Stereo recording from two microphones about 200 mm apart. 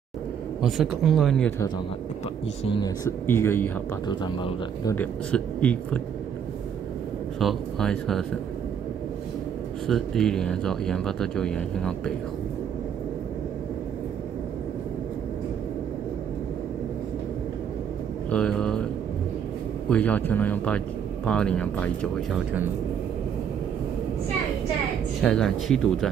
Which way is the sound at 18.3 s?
5° left (ahead or behind).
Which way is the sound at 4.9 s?
5° left (ahead or behind).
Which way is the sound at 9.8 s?
Centre (ahead or behind).